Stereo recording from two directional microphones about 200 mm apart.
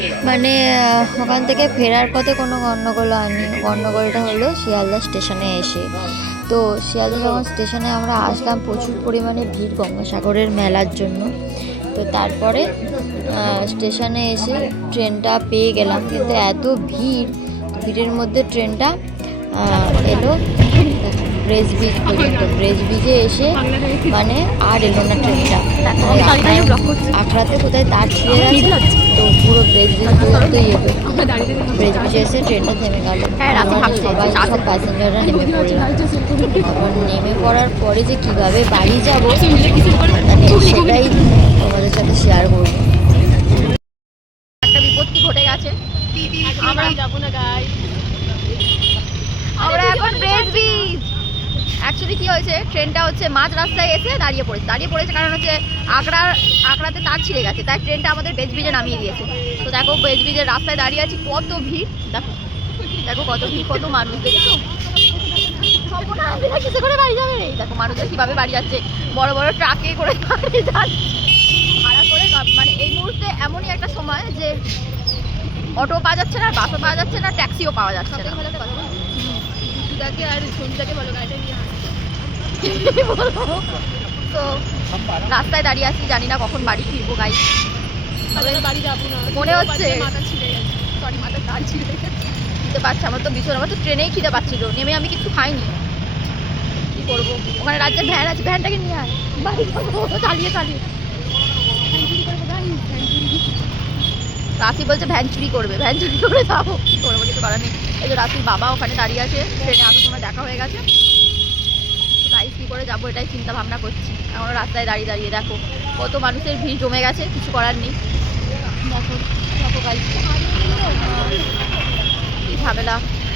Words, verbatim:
মানে ওখান থেকে ফেরার পথে কোনো গণ্ডগোল হয়নি। গণ্ডগোলটা হলো শিয়ালদা স্টেশনে এসে। তো শিয়ালদা যখন স্টেশনে আমরা আসলাম, প্রচুর পরিমাণে ভিড় গঙ্গাসাগরের মেলার জন্য। তো তারপরে স্টেশনে এসে ট্রেনটা পেয়ে গেলাম, কিন্তু এত ভিড়, ভিড়ের মধ্যে ট্রেনটা এলো ব্রেজ ব্রিজ পর্যন্ত। ব্রেজ ব্রিজে এসে মানে আর এলো না ট্রেনটা। আখড়াতে কোথায় তার ছিঁড়ে গেছে, তো পুরো ব্রেজ ব্রিজ পর্যন্তই এলো। ব্রেজ ব্রিজে এসে ট্রেনটা থেমে গেল। সবাই সব প্যাসেঞ্জাররা নেমে পড়লাম। তারপর নেমে পড়ার পরে যে কীভাবে বাড়ি যাবো মানে সেটাই তোমাদের সাথে শেয়ার করবো। একটা বিপত্তি ঘটে গেছে, আমরা যাবো না গাই। আমরা এখন ব্রেজ ব্রিজ। অ্যাকচুয়ালি কী হয়েছে, ট্রেনটা হচ্ছে মাঝ রাস্তায় এসে দাঁড়িয়ে পড়েছে। দাঁড়িয়ে পড়েছে কারণ হচ্ছে আখড়ার আখড়াতে তার ছিঁড়ে গেছে, তাই ট্রেনটা আমাদের ব্রেজ ব্রিজে নামিয়ে দিয়েছে। তো দেখো ব্রেজ ব্রিজের রাস্তায় দাঁড়িয়ে আছি, কত ভিড় দেখো, দেখো কত ভিড়, কত মানুষ দেখেছো। কিসে করে বাড়ি যাবে, দেখো মানুষরা কীভাবে বাড়ি যাচ্ছে, বড় বড় ট্রাকে করে বাড়ি যাচ্ছে ভাড়া করে। মানে এই মুহূর্তে এমনই একটা সময় যে অটো পাওয়া যাচ্ছে না, বাসও পাওয়া যাচ্ছে না, ট্যাক্সিও পাওয়া যাচ্ছে না। আর সন্ধ্যাকে বলো গাড়িটা নিয়ে তো রাস্তায় দাঁড়িয়ে আছি, জানি না কখন বাড়ি ফিরবো গাই। বাড়ি যাবো না মনে হচ্ছে, মাথা ছিঁড়ে গেছে, সরি মাথা তার ছিঁড়ে গেছে। খিদে পাচ্ছে আমার তো ভীষণ, আমার তো ট্রেনেই খিদে পাচ্ছিল, নেমে আমি কিছু খাইনি। কী করবো, ওখানে রাজ্যের ভ্যান আছে, ভ্যানটাকে নিয়ে আয়, বাড়ি যাবো চালিয়ে চালিয়ে। রাশি বলছে ভ্যান চুরি করবে, ভ্যান চুরি করে যাবো, কী করবো, কিছু করার নেই। এই যে রাশির বাবা ওখানে দাঁড়িয়ে আছে, ট্রেনে আসার সময় দেখা হয়ে গেছে। তো গাইস কী করে যাবো এটাই চিন্তা ভাবনা করছি। আমরা রাস্তায় দাঁড়িয়ে দাঁড়িয়ে দেখো কত মানুষের ভিড় জমে গেছে, কিছু করার নেই। দেখো দেখো গাইস কী ঝামেলা।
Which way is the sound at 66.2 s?
10° right (ahead or behind).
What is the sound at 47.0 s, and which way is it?
Vehicle, 20° left (ahead or behind).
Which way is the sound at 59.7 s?
5° right (ahead or behind).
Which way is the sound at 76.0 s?
10° left (ahead or behind).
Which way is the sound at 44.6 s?
Centre (ahead or behind).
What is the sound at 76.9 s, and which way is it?
Speech, 15° left (ahead or behind).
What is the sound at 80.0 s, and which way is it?
Speech, 25° left (ahead or behind).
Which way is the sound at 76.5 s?
5° right (ahead or behind).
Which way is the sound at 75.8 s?
5° right (ahead or behind).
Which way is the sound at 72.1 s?
5° right (ahead or behind).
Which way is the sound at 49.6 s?
10° left (ahead or behind).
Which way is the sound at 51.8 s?
10° left (ahead or behind).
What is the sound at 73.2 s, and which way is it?
Speech, 10° left (ahead or behind).